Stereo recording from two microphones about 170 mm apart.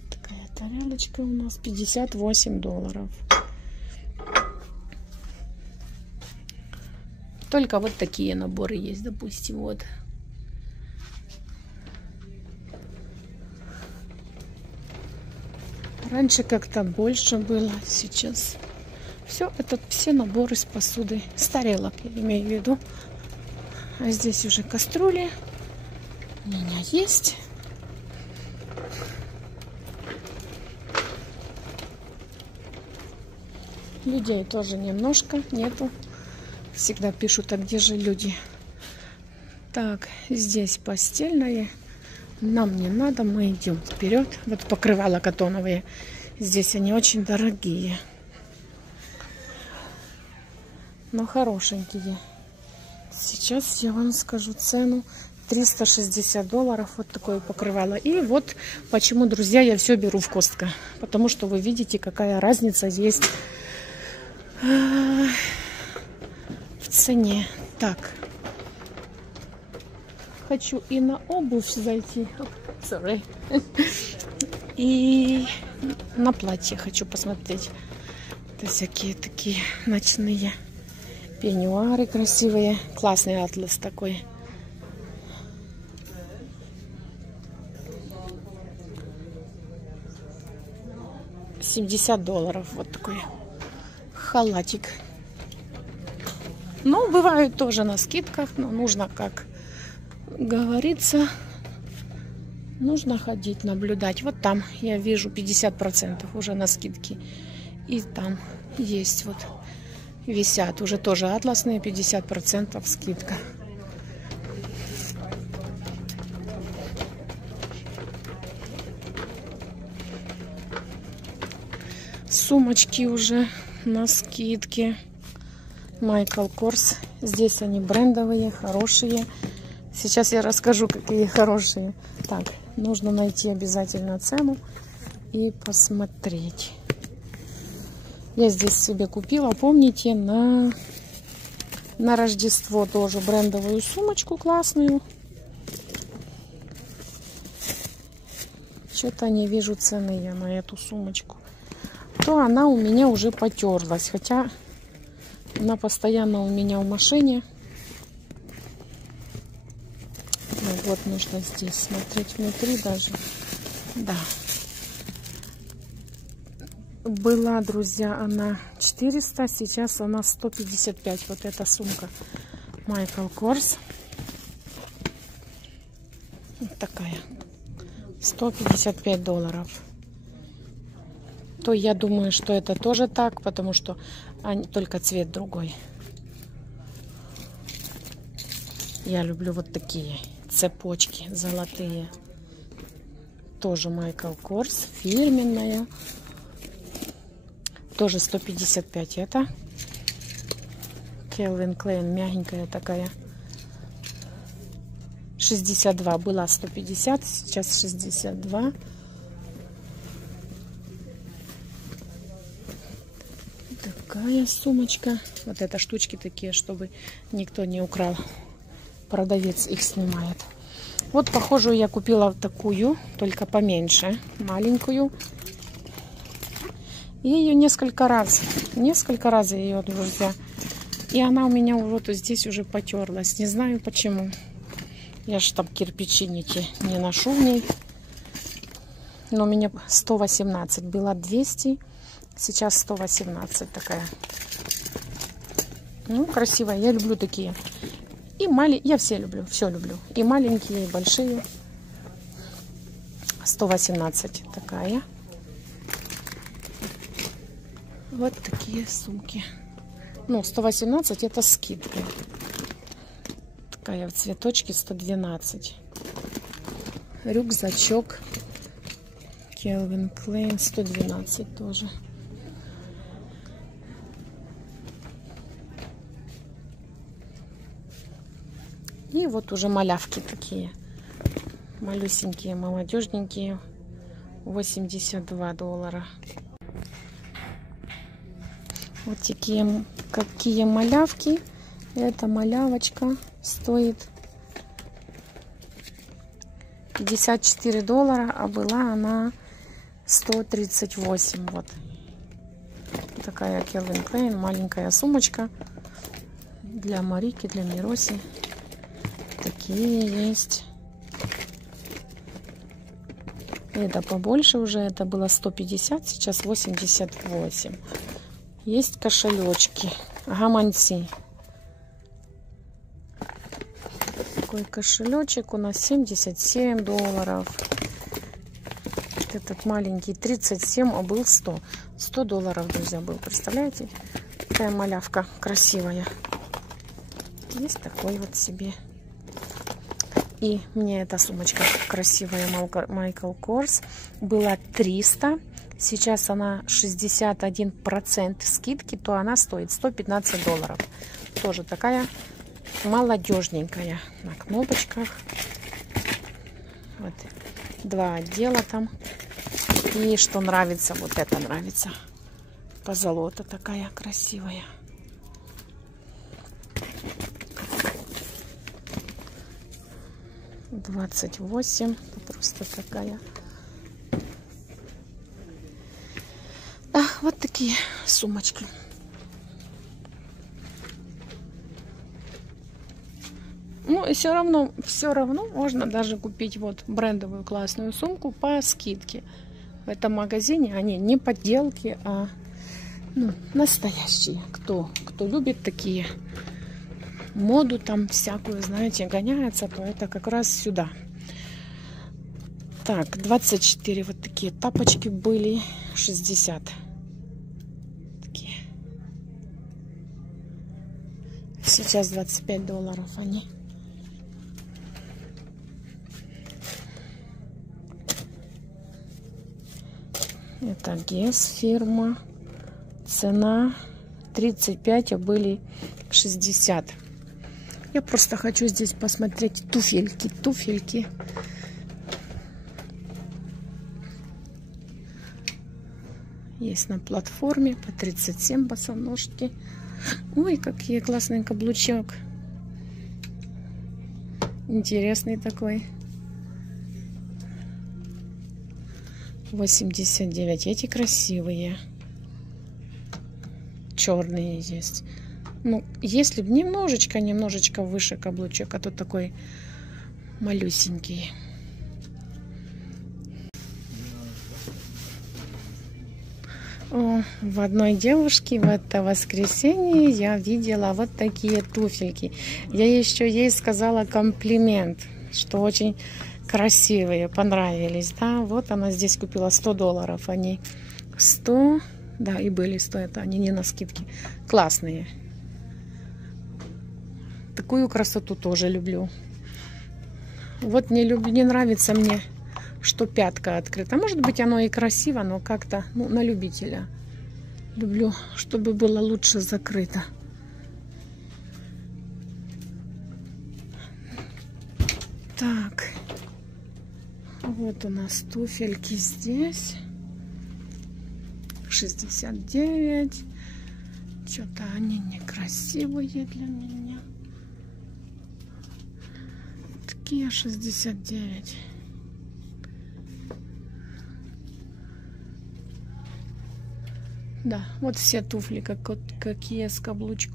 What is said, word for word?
Такая тарелочка у нас пятьдесят восемь долларов. Только вот такие наборы есть, допустим, вот. Раньше как-то больше было, сейчас все, это все наборы с посудой, с тарелок, я имею в виду. А здесь уже кастрюли у меня есть. Людей тоже немножко нету. Всегда пишут, а где же люди? Так, здесь постельное. Нам не надо, мы идем вперед. Вот покрывала катоновые. Здесь они очень дорогие. Но хорошенькие. Сейчас я вам скажу цену. триста шестьдесят долларов. Вот такое покрывало. И вот почему, друзья, я все беру в Костко. Потому что вы видите, какая разница есть в цене. Так. Хочу и на обувь зайти. Sorry. И на платье хочу посмотреть. Это всякие такие ночные пеньюары красивые. Классный атлас такой. семьдесят долларов. Вот такой халатик. Ну, бывают тоже на скидках, но нужно, как говорится, нужно ходить, наблюдать. Вот там я вижу пятьдесят процентов уже на скидке. И там есть вот висят уже тоже атласные, пятьдесят процентов скидка. Сумочки уже на скидке. Майкл Корс. Здесь они брендовые, хорошие. Сейчас я расскажу, какие хорошие. Так, нужно найти обязательно цену и посмотреть. Я здесь себе купила, помните, на, на Рождество тоже брендовую сумочку классную. Что-то не вижу цены я на эту сумочку. То она у меня уже потерлась, хотя она постоянно у меня в машине. Ну, вот нужно здесь смотреть внутри даже. Да. Была, друзья, она четыреста, сейчас она сто пятьдесят пять. Вот эта сумка Майкл Корс. Вот такая. сто пятьдесят пять долларов. То я думаю, что это тоже так, потому что они, только цвет другой. Я люблю вот такие цепочки золотые. Тоже Майкл Корс, фирменная. Тоже сто пятьдесят пять. Это Calvin Klein, мягенькая такая. шестьдесят два. Была сто пятьдесят, сейчас шестьдесят два. Такая сумочка. Вот это штучки такие, чтобы никто не украл. Продавец их снимает. Вот похожую я купила такую, только поменьше, маленькую. И ее несколько раз, несколько раз ее, друзья. И она у меня вот здесь уже потерлась. Не знаю почему. Я же там кирпичиники не ношу в ней. Но у меня сто восемнадцать. Было двести. Сейчас сто восемнадцать такая. Ну, красивая. Я люблю такие. И маленькие. Я все люблю. Все люблю. И маленькие, и большие. сто восемнадцать такая. Вот такие сумки. Ну, сто восемнадцать это скидка. Такая в цветочке сто двенадцать. Рюкзачок. Calvin Klein сто двенадцать тоже. И вот уже малявки такие. Малюсенькие, молодежненькие. восемьдесят два доллара. Вот такие какие малявки. Эта малявочка стоит пятьдесят четыре доллара, а была она сто тридцать восемь. Вот такая Calvin Klein, маленькая сумочка для Марики, для Мироси. Такие есть. Это побольше уже, это было сто пятьдесят, сейчас восемьдесят восемь. Есть кошелечки, гаманцы. Такой кошелечек у нас семьдесят семь долларов. Этот маленький тридцать семь, а был сто. сто долларов, друзья, был. Представляете? Такая малявка красивая. Есть такой вот себе. И мне эта сумочка красивая Michael Kors была триста. Сейчас она шестьдесят один процент скидки, то она стоит сто пятнадцать долларов. Тоже такая молодежненькая. На кнопочках. Вот. Два отдела там. И что нравится, вот это нравится. Позолота такая красивая. двадцать восемь. Просто такая. Да, вот такие сумочки. Ну и все равно, все равно можно даже купить вот брендовую классную сумку по скидке. В этом магазине они не подделки, а ну, настоящие. Кто, кто любит такие моду там всякую, знаете, гоняется, то это как раз сюда. Так, двадцать четыре вот такие тапочки были, шестьдесят. Такие. Сейчас двадцать пять долларов они. Это Guess фирма. Цена тридцать пять, а были шестьдесят. Я просто хочу здесь посмотреть туфельки. Туфельки. Есть на платформе по тридцать семь босоножки. Ой, какие классный каблучок. Интересный такой. восемьдесят девять. Эти красивые. Черные есть. Ну, если бы немножечко, немножечко выше каблучок, а то такой малюсенький. О, в одной девушке в это воскресенье я видела вот такие туфельки. Я еще ей сказала комплимент, что очень красивые, понравились, да, вот она здесь купила сто долларов, они сто, да, и были сто, это они не на скидке, классные. Такую красоту тоже люблю. Вот не люблю, не нравится мне, что пятка открыта. Может быть, оно и красиво, но как-то, ну, на любителя. Люблю, чтобы было лучше закрыто. Так. Вот у нас туфельки здесь. шестьдесят девять. Что-то они некрасивые для меня. Такие шестьдесят девять. Да, вот все туфли, как, какие с каблучком.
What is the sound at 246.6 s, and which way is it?
Speech, 10° left (ahead or behind).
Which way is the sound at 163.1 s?
70° left (ahead or behind).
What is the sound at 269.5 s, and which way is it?
Speech, 10° left (ahead or behind).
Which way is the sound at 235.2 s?
5° left (ahead or behind).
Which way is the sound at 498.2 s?
10° left (ahead or behind).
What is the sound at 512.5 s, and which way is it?
Speech, 15° left (ahead or behind).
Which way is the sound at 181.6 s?
10° left (ahead or behind).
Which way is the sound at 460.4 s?
Centre (ahead or behind).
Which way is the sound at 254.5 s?
10° left (ahead or behind).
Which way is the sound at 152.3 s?
20° left (ahead or behind).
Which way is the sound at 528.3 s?
10° right (ahead or behind).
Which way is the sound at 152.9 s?
30° left (ahead or behind).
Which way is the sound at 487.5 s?
15° left (ahead or behind).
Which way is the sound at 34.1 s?
30° left (ahead or behind).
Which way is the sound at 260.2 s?
20° left (ahead or behind).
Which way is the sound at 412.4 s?
25° left (ahead or behind).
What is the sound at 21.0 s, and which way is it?
Speech, 15° left (ahead or behind).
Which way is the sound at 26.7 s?
25° left (ahead or behind).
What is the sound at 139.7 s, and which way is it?
Speech, 35° left (ahead or behind).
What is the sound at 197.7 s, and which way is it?
Speech, 15° left (ahead or behind).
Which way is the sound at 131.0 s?
15° left (ahead or behind).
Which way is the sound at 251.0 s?
25° left (ahead or behind).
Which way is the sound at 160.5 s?
50° left (ahead or behind).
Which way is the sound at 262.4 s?
50° left (ahead or behind).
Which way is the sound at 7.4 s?
5° left (ahead or behind).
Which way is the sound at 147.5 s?
40° left (ahead or behind).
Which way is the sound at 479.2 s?
15° left (ahead or behind).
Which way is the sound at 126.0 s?
5° left (ahead or behind).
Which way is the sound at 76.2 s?
Centre (ahead or behind).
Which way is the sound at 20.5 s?
5° left (ahead or behind).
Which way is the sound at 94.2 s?
25° left (ahead or behind).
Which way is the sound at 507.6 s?
15° left (ahead or behind).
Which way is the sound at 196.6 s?
55° left (ahead or behind).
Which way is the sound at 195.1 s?
25° left (ahead or behind).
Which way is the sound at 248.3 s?
5° left (ahead or behind).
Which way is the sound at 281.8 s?
5° left (ahead or behind).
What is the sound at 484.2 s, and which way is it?
A woman's voice, 5° left (ahead or behind).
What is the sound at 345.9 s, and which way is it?
A woman's voice, 10° left (ahead or behind).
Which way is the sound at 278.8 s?
15° left (ahead or behind).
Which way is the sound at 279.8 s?
5° left (ahead or behind).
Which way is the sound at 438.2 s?
15° left (ahead or behind).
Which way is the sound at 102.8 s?
40° left (ahead or behind).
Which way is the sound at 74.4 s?
Centre (ahead or behind).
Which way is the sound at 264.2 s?
5° left (ahead or behind).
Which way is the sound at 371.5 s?
15° left (ahead or behind).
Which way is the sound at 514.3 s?
10° left (ahead or behind).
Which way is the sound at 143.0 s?
20° left (ahead or behind).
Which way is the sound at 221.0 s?
15° left (ahead or behind).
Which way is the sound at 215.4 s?
15° left (ahead or behind).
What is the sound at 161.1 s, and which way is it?
Speech, 30° left (ahead or behind).